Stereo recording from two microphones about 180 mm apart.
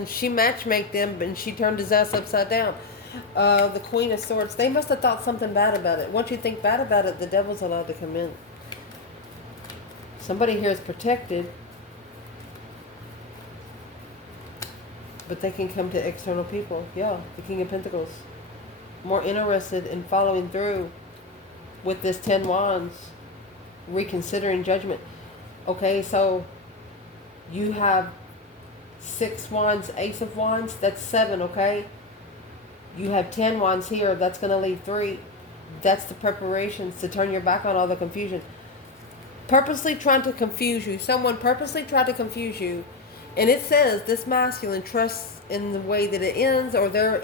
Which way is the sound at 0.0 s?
55° left (ahead or behind).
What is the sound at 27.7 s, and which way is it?
A woman's voice, 40° left (ahead or behind).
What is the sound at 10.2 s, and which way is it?
A woman's voice, 40° left (ahead or behind).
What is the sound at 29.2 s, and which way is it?
A woman's voice, 40° left (ahead or behind).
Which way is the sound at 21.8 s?
40° left (ahead or behind).